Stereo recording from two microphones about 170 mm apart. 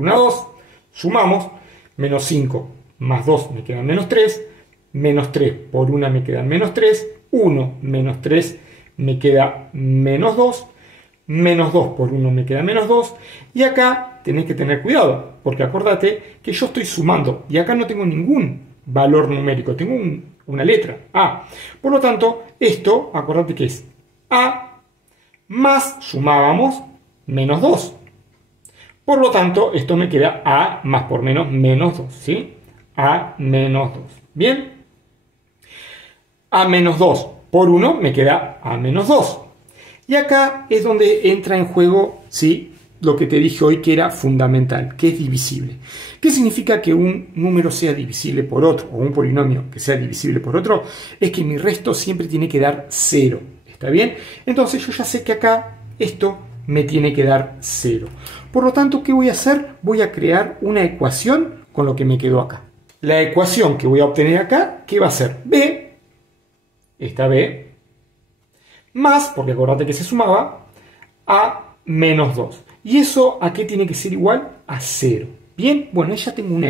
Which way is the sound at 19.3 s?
45° right (ahead or behind).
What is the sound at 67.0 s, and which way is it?
Speech, 35° right (ahead or behind).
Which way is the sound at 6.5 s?
45° right (ahead or behind).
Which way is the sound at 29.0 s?
40° right (ahead or behind).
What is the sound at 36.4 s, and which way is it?
Speech, 35° right (ahead or behind).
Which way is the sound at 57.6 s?
30° right (ahead or behind).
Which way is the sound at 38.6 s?
40° right (ahead or behind).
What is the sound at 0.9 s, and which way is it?
Speech, 50° right (ahead or behind).